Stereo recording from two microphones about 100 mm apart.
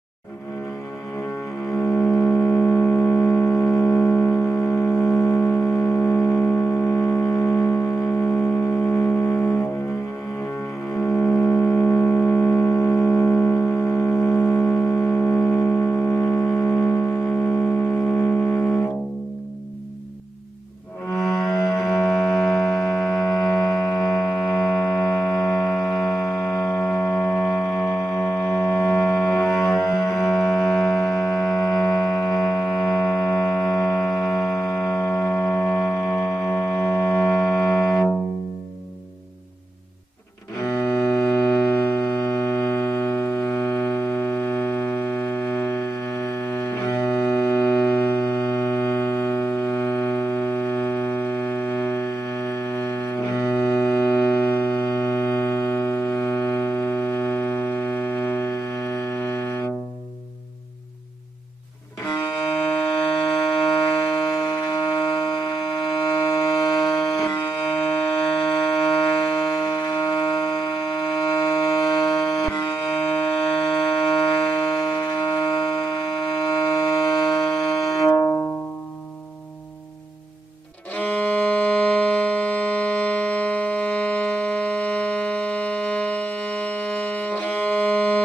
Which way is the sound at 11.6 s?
30° left (ahead or behind).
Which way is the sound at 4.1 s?
25° left (ahead or behind).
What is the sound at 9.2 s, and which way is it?
Music, 25° left (ahead or behind).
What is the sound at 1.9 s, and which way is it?
Music, centre (ahead or behind).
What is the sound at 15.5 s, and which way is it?
Music, 25° left (ahead or behind).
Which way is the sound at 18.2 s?
20° left (ahead or behind).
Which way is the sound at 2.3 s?
25° left (ahead or behind).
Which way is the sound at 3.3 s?
35° left (ahead or behind).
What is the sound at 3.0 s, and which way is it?
Music, 15° left (ahead or behind).